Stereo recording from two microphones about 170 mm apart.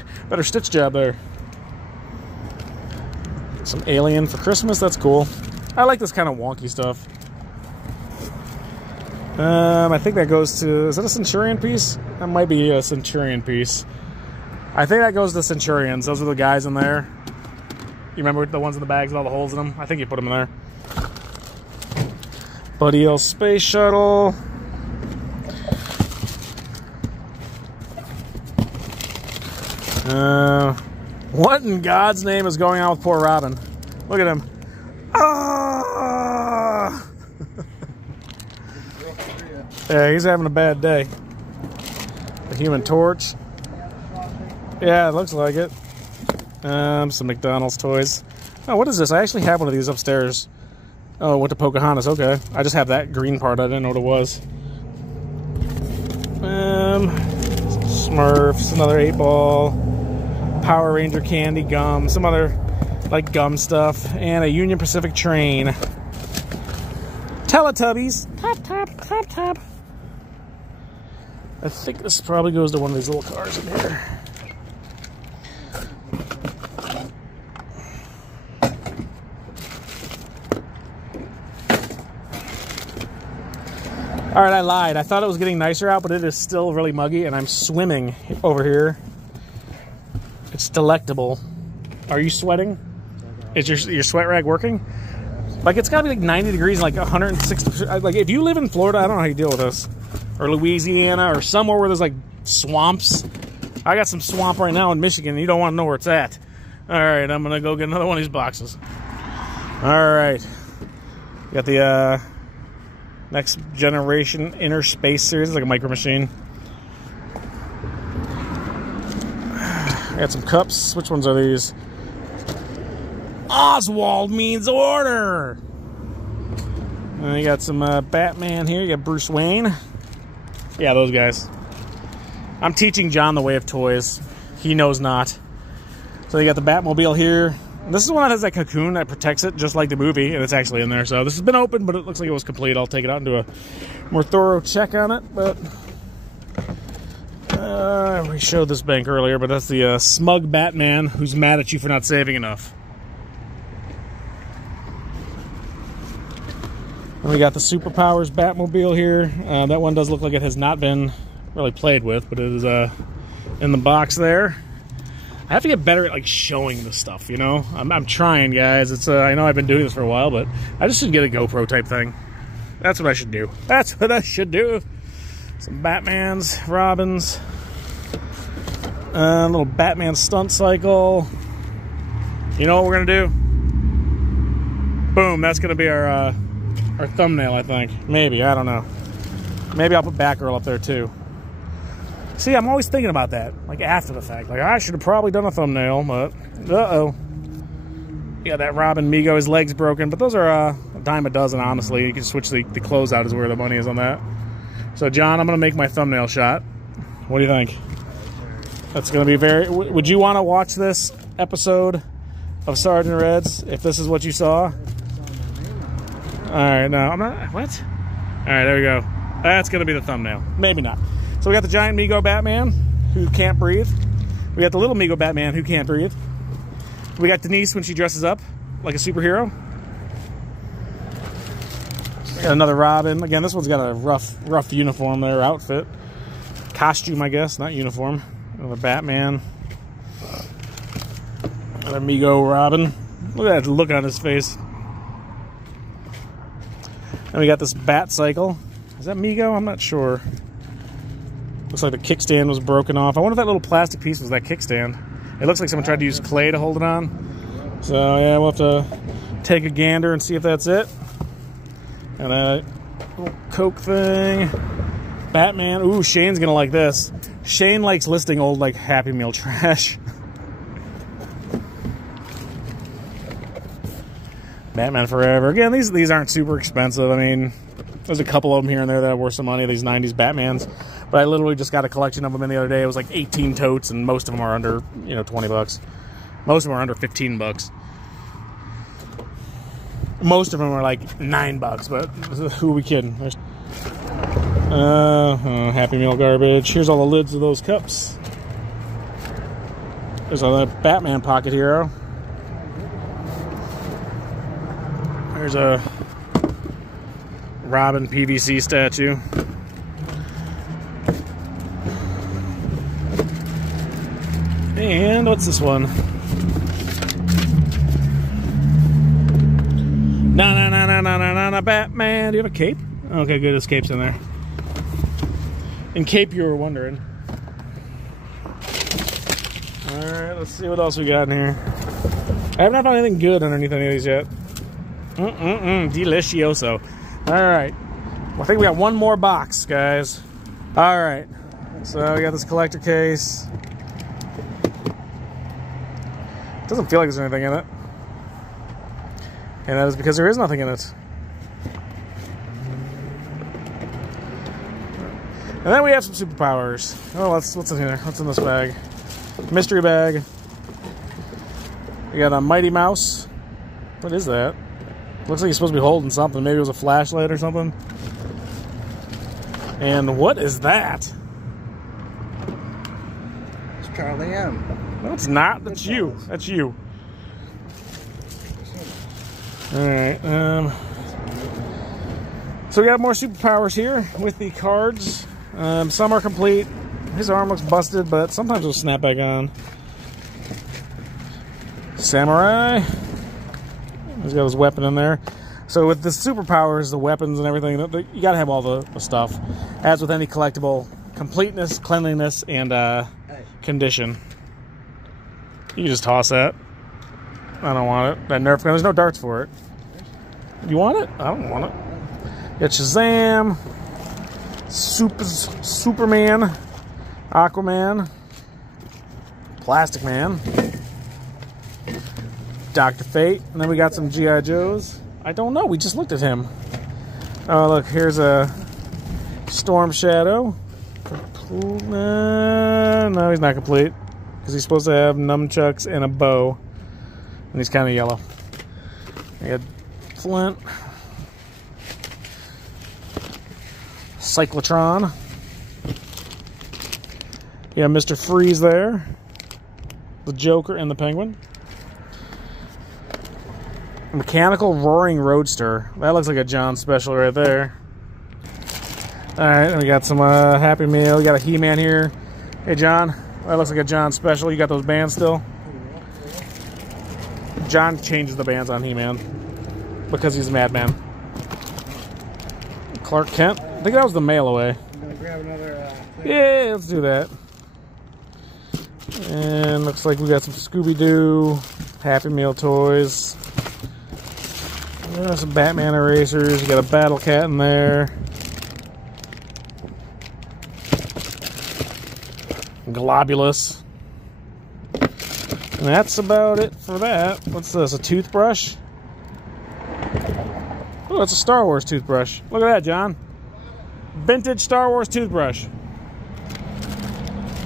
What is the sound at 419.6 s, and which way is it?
Speech, 20° right (ahead or behind).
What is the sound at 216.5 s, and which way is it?
Speech, 25° right (ahead or behind).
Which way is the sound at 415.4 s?
20° right (ahead or behind).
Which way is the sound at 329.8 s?
25° right (ahead or behind).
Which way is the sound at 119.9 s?
20° right (ahead or behind).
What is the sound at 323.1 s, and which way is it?
Speech, 55° right (ahead or behind).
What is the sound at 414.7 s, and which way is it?
Speech, 20° right (ahead or behind).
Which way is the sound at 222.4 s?
30° right (ahead or behind).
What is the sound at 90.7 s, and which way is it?
Speech, centre (ahead or behind).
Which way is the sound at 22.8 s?
30° right (ahead or behind).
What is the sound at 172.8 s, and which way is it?
Speech, 5° right (ahead or behind).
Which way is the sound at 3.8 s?
25° right (ahead or behind).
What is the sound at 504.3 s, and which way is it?
Speech, 10° right (ahead or behind).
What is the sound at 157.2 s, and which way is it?
Speech, 25° right (ahead or behind).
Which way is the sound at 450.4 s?
30° right (ahead or behind).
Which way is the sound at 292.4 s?
35° right (ahead or behind).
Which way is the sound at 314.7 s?
50° right (ahead or behind).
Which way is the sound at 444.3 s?
20° right (ahead or behind).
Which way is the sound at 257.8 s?
35° right (ahead or behind).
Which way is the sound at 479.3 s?
30° right (ahead or behind).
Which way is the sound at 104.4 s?
25° right (ahead or behind).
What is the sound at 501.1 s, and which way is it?
Speech, 35° right (ahead or behind).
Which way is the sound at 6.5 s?
25° right (ahead or behind).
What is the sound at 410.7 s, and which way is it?
Speech, 35° right (ahead or behind).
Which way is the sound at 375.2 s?
10° right (ahead or behind).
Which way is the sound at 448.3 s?
20° right (ahead or behind).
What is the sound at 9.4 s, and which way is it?
Speech, 10° right (ahead or behind).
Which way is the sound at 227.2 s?
20° right (ahead or behind).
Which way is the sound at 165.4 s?
35° right (ahead or behind).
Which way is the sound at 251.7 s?
30° right (ahead or behind).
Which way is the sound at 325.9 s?
50° right (ahead or behind).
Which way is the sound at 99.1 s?
5° right (ahead or behind).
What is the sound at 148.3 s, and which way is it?
Speech, 20° right (ahead or behind).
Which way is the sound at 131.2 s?
20° right (ahead or behind).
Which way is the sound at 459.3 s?
25° right (ahead or behind).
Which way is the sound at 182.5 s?
40° right (ahead or behind).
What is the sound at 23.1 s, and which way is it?
Speech, 40° right (ahead or behind).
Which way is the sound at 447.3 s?
25° right (ahead or behind).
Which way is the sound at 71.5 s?
25° right (ahead or behind).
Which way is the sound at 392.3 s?
25° right (ahead or behind).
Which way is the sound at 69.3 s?
10° right (ahead or behind).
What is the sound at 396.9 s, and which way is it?
Speech, 30° right (ahead or behind).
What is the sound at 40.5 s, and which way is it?
Speech, 35° right (ahead or behind).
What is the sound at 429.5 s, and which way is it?
Speech, 25° right (ahead or behind).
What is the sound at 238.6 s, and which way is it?
Speech, 15° right (ahead or behind).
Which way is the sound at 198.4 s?
15° right (ahead or behind).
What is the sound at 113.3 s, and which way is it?
Speech, 15° right (ahead or behind).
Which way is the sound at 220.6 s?
30° right (ahead or behind).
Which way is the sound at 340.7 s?
15° right (ahead or behind).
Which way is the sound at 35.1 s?
15° right (ahead or behind).